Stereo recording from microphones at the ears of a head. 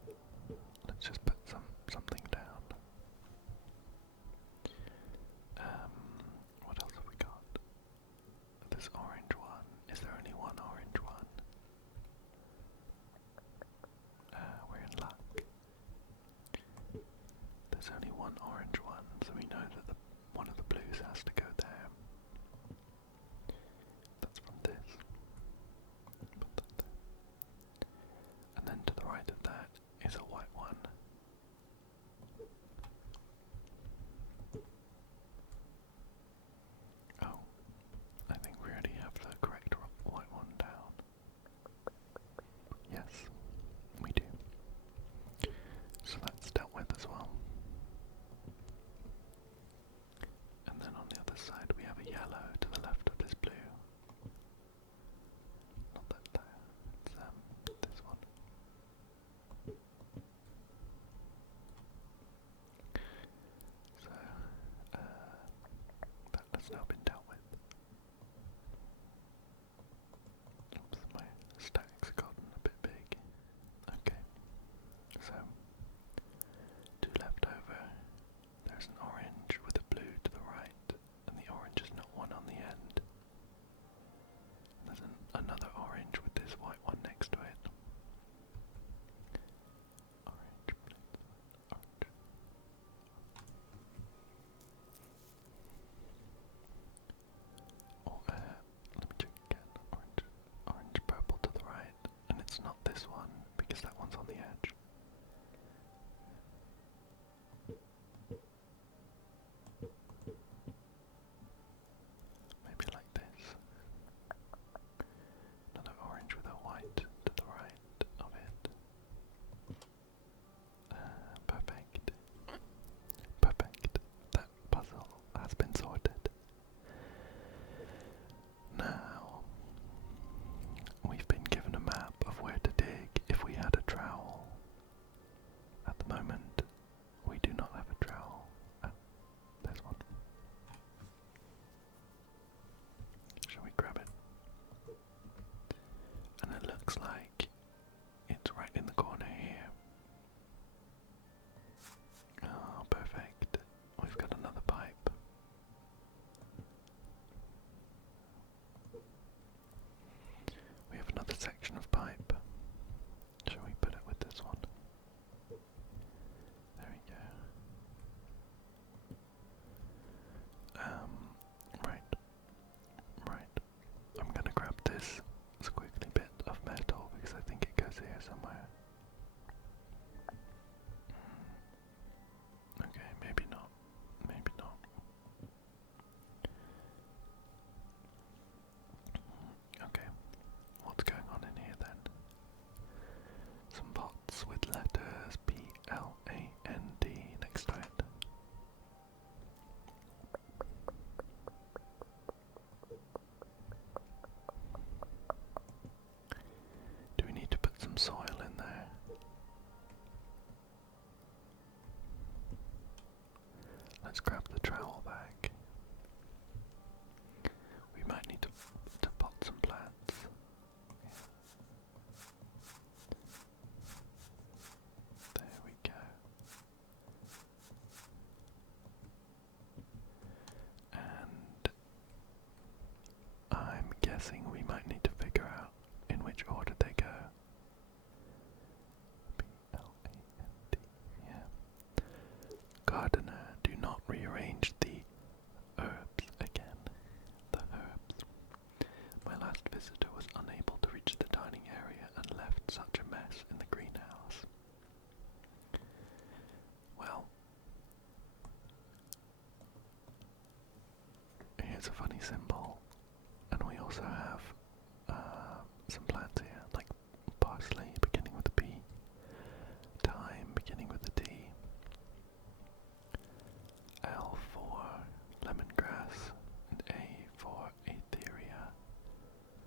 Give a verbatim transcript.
let's just put some something down. Um, what else have we got? This orange one. Is there only one orange one? Uh, we're in luck. There's only one orange one, so we know that the one of the blues has to go there. That's from this. Put that there. And then to the right of that is a white one. Oh, I think we already have the correct white one down. Yes, we do. So that's dealt with as well. And then on the other side we have a yellow to the left of this blue. Not that there, it's um, this one. So, uh, that has now been dealt with. Oops, my stacks have gotten a bit big. Okay, so, two left over. There's an orange with a blue to the right, and the orange is not one on the end. There's an, another orange with this white one next to it. Orange, orange. Oh, uh, let me check again. Orange, orange, purple to the right, and it's not this one because that one's on the edge. Maybe like this. Another orange with a white to the right of it. Uh, perfect. Perfect. That puzzle has been sorted. Now, we've been given a map of where to dig if we had a trowel. At the moment, we do not have a trowel. Ah, there's one. Shall we grab it? And it looks like it's right in the corner here. Oh, perfect. We've got another pipe. We have another section of pipe. Shall we put it with this one? There we go. Um, right. Right. I'm gonna grab this squiggly bit of metal because I think it goes here somewhere. Mm. Okay, maybe not. Maybe not. Okay. What's going on in here then? Some pots with letters P L A N D next to it. Do we need to put some soil in there? Let's grab the trowel back. We might need to, to pot some plants. There we go. And I'm guessing we might need to figure out in which order they go. P L A N D, yeah. Gardener, do not rearrange the herbs again. The herbs. My last visitor was unable to reach the dining area and left such a mess in the greenhouse. Well, here's a funny symbol, and we also have uh, some plants here, like parsley beginning with a P, thyme beginning with a T, L for lemongrass, and A for Aetheria.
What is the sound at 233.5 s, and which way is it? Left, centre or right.
Whispering, right.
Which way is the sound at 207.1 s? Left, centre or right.
Right.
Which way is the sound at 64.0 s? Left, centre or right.
Left.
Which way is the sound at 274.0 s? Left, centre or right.
Left.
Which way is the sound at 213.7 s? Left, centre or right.
Right.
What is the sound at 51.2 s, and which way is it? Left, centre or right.
Whispering, left.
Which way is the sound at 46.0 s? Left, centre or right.
Right.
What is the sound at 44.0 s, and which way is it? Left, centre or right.
Chewing, right.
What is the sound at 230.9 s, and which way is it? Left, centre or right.
Whispering, left.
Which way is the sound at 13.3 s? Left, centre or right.
Left.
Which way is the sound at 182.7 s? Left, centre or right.
Left.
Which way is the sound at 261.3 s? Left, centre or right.
Right.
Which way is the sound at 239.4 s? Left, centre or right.
Right.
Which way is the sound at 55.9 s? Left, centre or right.
Left.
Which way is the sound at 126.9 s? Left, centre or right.
Right.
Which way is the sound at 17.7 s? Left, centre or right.
Left.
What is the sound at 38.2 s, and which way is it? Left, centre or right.
Whispering, left.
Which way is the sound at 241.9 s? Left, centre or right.
Right.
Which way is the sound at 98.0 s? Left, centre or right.
Left.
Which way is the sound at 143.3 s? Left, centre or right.
Left.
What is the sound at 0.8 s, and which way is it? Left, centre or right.
Whispering, right.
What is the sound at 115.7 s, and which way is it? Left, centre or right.
Whispering, left.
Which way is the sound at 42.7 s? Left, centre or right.
Right.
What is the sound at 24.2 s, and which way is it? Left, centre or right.
Whispering, left.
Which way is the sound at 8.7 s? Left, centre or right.
Left.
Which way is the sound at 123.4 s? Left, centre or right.
Right.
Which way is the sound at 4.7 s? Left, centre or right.
Left.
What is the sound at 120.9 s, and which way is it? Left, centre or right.
Whispering, left.